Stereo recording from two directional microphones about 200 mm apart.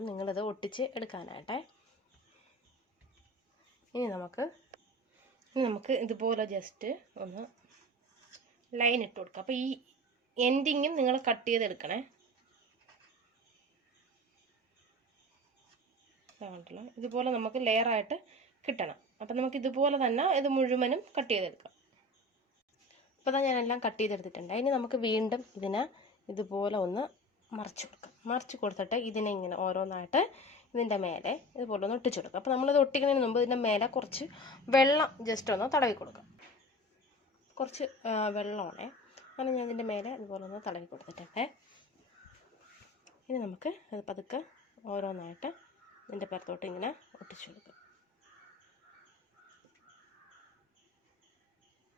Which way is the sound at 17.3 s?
35° right (ahead or behind).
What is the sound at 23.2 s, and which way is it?
Speech, 35° left (ahead or behind).